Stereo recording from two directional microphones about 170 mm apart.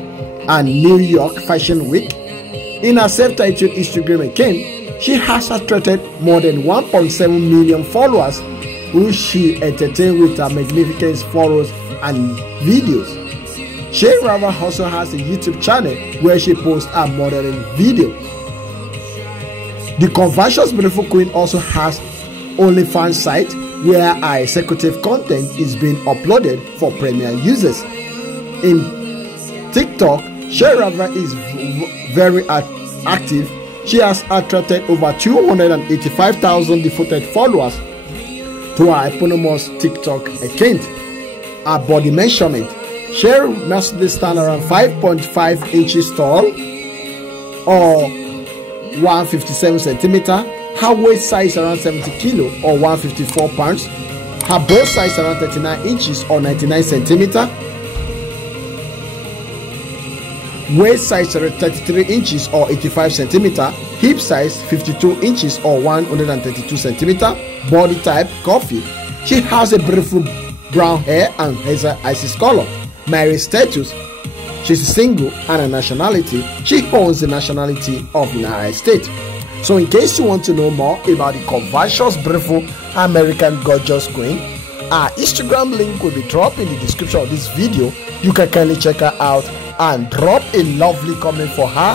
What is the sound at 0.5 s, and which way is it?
Speech, 20° right (ahead or behind).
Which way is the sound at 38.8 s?
10° right (ahead or behind).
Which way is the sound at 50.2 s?
10° right (ahead or behind).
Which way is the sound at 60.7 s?
10° right (ahead or behind).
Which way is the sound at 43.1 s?
10° right (ahead or behind).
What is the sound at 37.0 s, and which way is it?
Speech, 10° right (ahead or behind).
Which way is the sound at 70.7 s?
5° left (ahead or behind).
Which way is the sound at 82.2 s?
20° left (ahead or behind).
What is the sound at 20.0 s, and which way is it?
Speech, 20° right (ahead or behind).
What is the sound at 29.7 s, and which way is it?
Speech, 20° right (ahead or behind).